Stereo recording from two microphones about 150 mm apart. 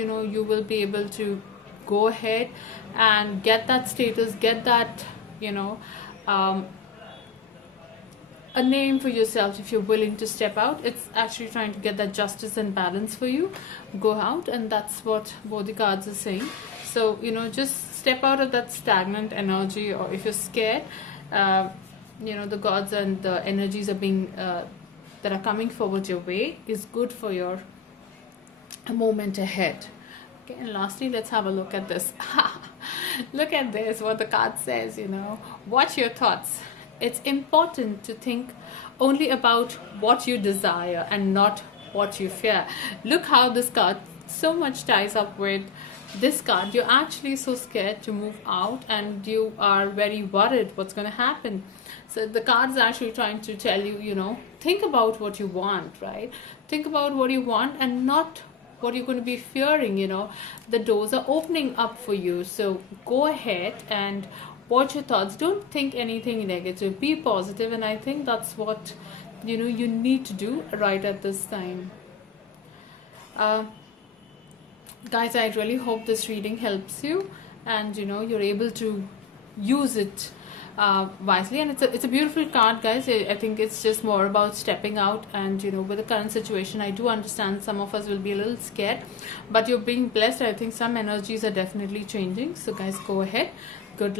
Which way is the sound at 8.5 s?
55° left (ahead or behind).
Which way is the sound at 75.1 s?
55° left (ahead or behind).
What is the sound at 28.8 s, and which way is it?
A woman's voice, 60° left (ahead or behind).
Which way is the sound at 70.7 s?
50° left (ahead or behind).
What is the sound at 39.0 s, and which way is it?
A woman's voice, 60° left (ahead or behind).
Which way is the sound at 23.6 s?
60° left (ahead or behind).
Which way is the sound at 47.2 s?
55° left (ahead or behind).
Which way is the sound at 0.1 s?
60° left (ahead or behind).